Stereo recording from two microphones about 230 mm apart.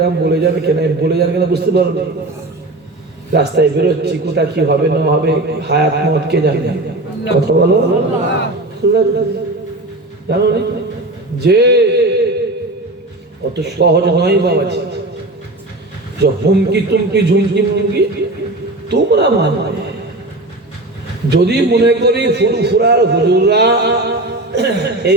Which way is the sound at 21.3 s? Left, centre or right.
Right.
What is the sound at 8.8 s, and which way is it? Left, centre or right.
A man's voice, right.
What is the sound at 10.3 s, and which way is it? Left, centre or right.
A man's voice, right.